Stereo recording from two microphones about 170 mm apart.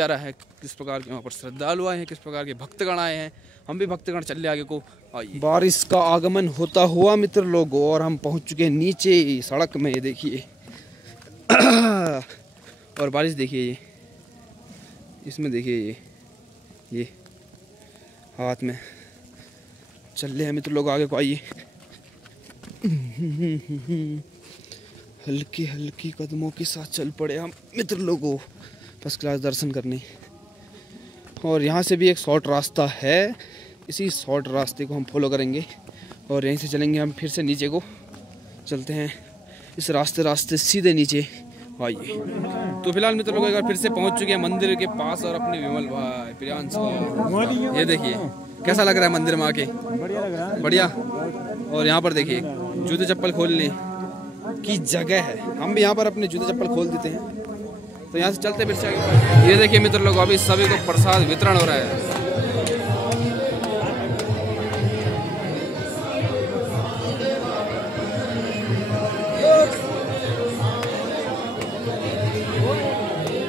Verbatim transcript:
जा रहा है, किस प्रकार के वहाँ पर श्रद्धालु आए हैं, किस प्रकार के भक्तगण आए हैं। हम भी भक्तगण चल आगे को आइए। बारिश का आगमन होता हुआ मित्र लोगों, और हम पहुँच चुके हैं नीचे सड़क में, ये देखिए। और बारिश देखिए, ये इसमें देखिए, ये ये हाथ में चल रहे हैं मित्र लोग आगे को आइए। हल्के हल्के कदमों के साथ चल पड़े हम मित्र लोगों फर्स्ट क्लास दर्शन करने। और यहाँ से भी एक शॉर्ट रास्ता है, इसी शॉर्ट रास्ते को हम फॉलो करेंगे और यहीं से चलेंगे हम फिर से नीचे को। चलते हैं इस रास्ते रास्ते सीधे नीचे आइए। तो फिलहाल मित्र लोग एक बार फिर से पहुंच चुके हैं मंदिर के पास और अपने विमल भाई प्रियांश भाई, ये देखिए कैसा लग रहा है मंदिर में आके। बढ़िया लग रहा है, बढ़िया। और यहाँ पर देखिए जूते चप्पल खोलने की जगह है, हम भी यहाँ पर अपने जूते चप्पल खोल देते हैं। तो यहाँ से चलते फिर से आगे। ये देखिए मित्र लोग अभी सभी को प्रसाद वितरण हो रहा है।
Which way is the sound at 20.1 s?
15° left (ahead or behind).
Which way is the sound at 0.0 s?
Centre (ahead or behind).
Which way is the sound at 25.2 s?
35° left (ahead or behind).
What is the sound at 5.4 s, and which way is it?
Speech, 15° left (ahead or behind).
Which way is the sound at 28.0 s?
25° left (ahead or behind).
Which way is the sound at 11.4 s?
25° left (ahead or behind).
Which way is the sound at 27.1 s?
10° left (ahead or behind).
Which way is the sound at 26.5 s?
25° left (ahead or behind).